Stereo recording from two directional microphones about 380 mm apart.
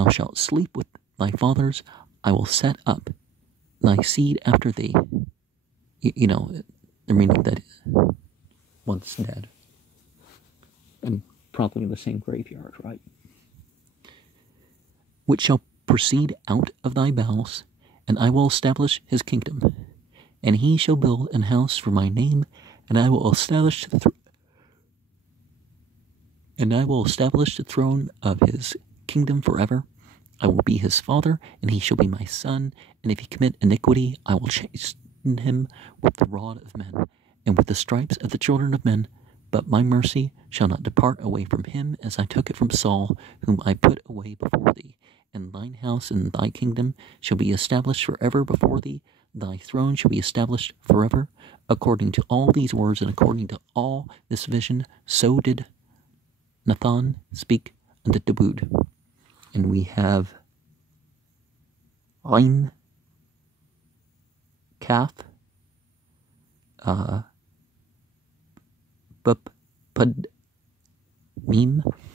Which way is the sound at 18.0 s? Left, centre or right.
Centre.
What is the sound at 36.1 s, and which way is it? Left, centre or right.
Speech, centre.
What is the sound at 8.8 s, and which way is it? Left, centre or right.
Speech, centre.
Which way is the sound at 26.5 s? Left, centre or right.
Centre.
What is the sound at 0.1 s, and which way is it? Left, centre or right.
Speech, centre.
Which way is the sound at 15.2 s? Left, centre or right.
Centre.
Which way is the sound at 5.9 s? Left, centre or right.
Centre.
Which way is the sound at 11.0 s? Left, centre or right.
Centre.